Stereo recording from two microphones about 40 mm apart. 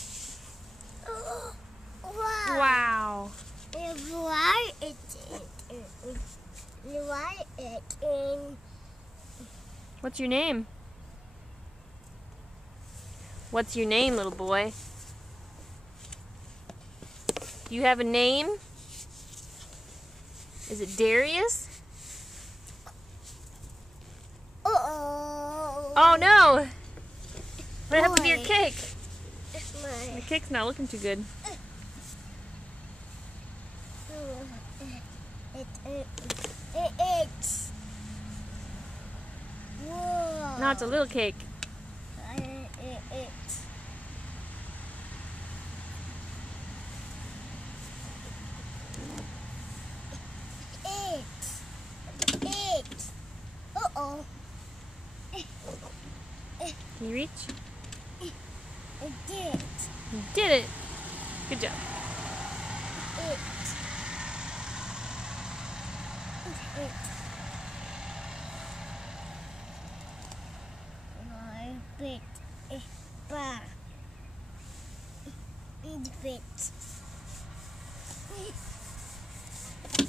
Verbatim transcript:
Wow. Why it why it in What's your name? What's your name, little boy? Do you have a name? Is it Darius? Uh-oh. Oh no! What happened to your cake? The cake's not looking too good. It, it, it, it's Whoa. No, it's a little cake. It, it, it. It. It. Uh-oh. Can you reach? It, it did. You did it. Good job. It. It. My bit is back. It fits.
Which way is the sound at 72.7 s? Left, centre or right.
Centre.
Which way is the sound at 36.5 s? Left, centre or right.
Centre.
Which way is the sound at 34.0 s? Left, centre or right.
Left.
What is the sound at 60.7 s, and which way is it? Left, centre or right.
Vehicle, right.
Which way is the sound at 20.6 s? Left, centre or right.
Centre.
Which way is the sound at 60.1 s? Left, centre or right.
Right.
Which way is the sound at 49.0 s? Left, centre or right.
Centre.